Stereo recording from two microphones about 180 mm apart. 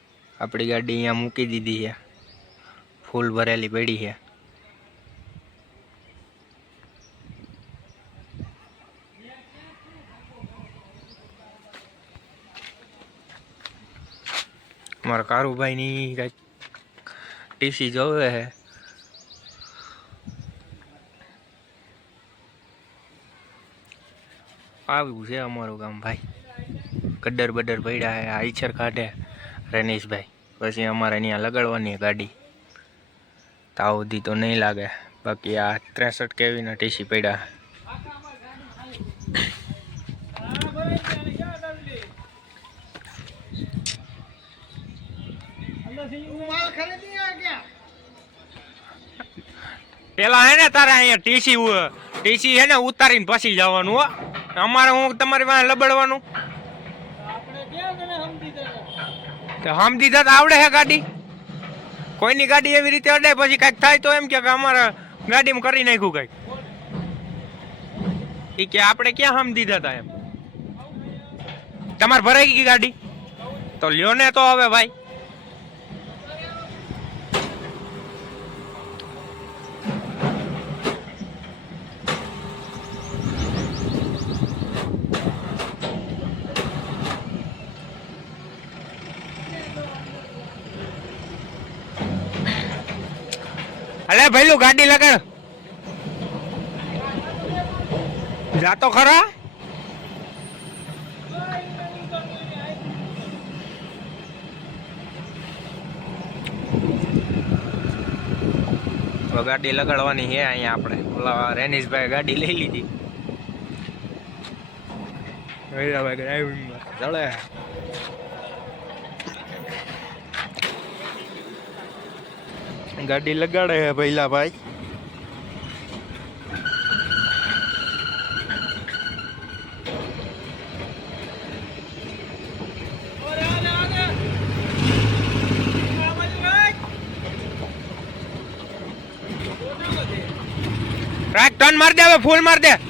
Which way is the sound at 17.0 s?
Centre (ahead or behind).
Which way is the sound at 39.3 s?
20° right (ahead or behind).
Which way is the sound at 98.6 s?
25° left (ahead or behind).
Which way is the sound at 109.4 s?
5° left (ahead or behind).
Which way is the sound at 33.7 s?
Centre (ahead or behind).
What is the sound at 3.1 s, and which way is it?
Speech, 5° right (ahead or behind).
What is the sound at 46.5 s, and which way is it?
Speech, 5° left (ahead or behind).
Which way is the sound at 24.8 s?
15° left (ahead or behind).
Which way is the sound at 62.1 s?
5° right (ahead or behind).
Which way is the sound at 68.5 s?
5° left (ahead or behind).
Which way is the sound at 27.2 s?
Centre (ahead or behind).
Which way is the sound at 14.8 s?
5° left (ahead or behind).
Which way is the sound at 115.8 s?
5° left (ahead or behind).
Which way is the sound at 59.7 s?
20° left (ahead or behind).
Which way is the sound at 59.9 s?
5° left (ahead or behind).